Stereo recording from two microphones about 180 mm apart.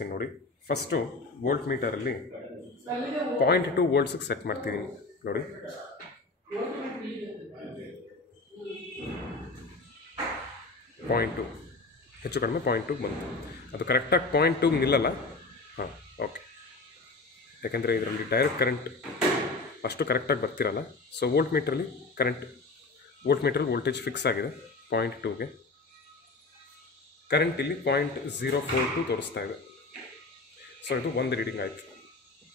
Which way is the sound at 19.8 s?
65° left (ahead or behind).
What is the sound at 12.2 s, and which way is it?
A man's voice, 55° left (ahead or behind).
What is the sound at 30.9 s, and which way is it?
Speech, 65° left (ahead or behind).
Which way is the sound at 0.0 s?
60° left (ahead or behind).